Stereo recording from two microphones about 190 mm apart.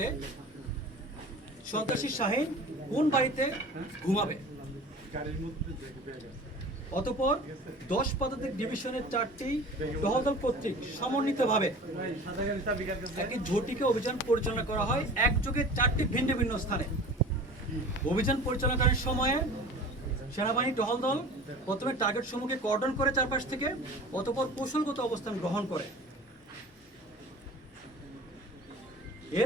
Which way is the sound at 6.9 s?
45° left (ahead or behind).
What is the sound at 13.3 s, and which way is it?
Speech, 45° left (ahead or behind).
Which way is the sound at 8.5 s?
45° left (ahead or behind).